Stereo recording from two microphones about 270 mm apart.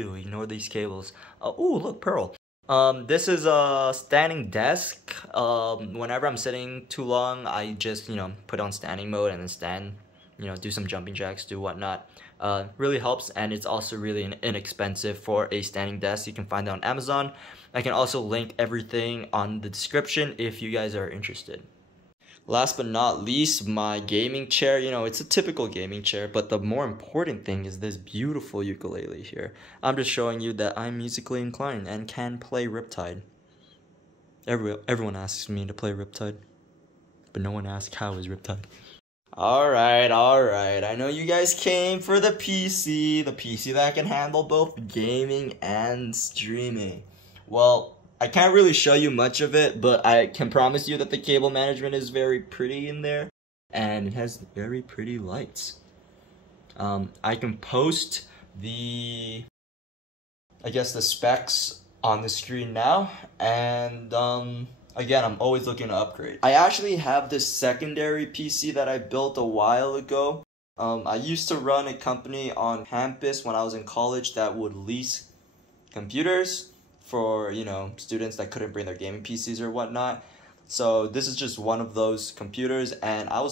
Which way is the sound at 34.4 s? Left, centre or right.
Centre.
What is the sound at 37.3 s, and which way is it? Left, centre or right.
Speech, centre.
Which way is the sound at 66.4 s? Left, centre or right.
Centre.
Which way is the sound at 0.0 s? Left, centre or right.
Centre.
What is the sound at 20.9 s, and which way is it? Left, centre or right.
Speech, centre.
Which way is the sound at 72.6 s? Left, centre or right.
Left.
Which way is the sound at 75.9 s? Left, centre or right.
Centre.